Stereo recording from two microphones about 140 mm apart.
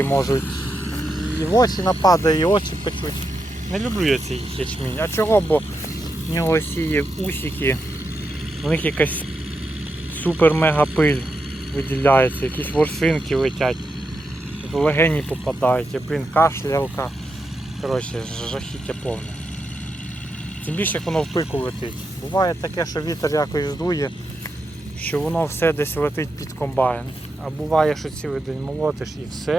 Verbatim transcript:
можуть і в очі нападає, і очі печуть. Не люблю я цей ячмінь. А чого? Бо в нього ці усики, в них якась супер-мега пиль виділяється, якісь ворсинки летять, в легені попадають, і, блін, кашлялка. Коротше, жахіття повне. Тим більше, як воно в пику летить. Буває таке, що вітер якось здує, що воно все десь летить під комбайн. А буває, що цілий день молотиш і все.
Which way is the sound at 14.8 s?
10° left (ahead or behind).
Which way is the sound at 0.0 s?
20° left (ahead or behind).